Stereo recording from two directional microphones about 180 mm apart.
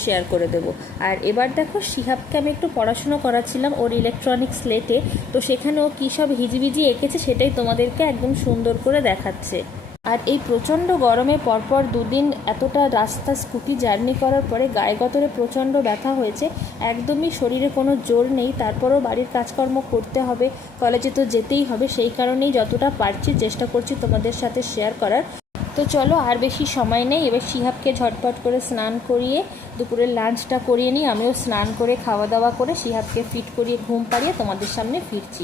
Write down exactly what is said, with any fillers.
Share করে দেব। আর এবার দেখো শিহাবকে আমি একটু পড়াশুনো করাচ্ছিলাম ওর ইলেকট্রনিক স্লেটে, তো সেখানে ও কী সব হিজিবিজি এঁকেছে সেটাই তোমাদেরকে একদম সুন্দর করে দেখাচ্ছে। আর এই প্রচণ্ড গরমে পরপর দুদিন এতটা রাস্তা স্কুটি জার্নি করার পরে গায়ে গতরে প্রচণ্ড ব্যথা হয়েছে, একদমই শরীরে কোনো জোর নেই, তারপরও বাড়ির কাজকর্ম করতে হবে, কলেজে তো যেতেই হবে, সেই কারণেই যতটা পারছি চেষ্টা করছি তোমাদের সাথে শেয়ার করার। তো চলো আর বেশি সময় নেই, এবার শিহাবকে ঝটপট করে স্নান করিয়ে দুপুরের লাঞ্চটা করিয়ে নিই, আমিও স্নান করে খাওয়া দাওয়া করে শিহাবকে ফিট করিয়ে ঘুম পাড়িয়ে তোমাদের সামনে ফিরছি।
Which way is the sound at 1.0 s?
15° left (ahead or behind).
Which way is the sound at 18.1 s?
15° left (ahead or behind).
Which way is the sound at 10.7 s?
15° left (ahead or behind).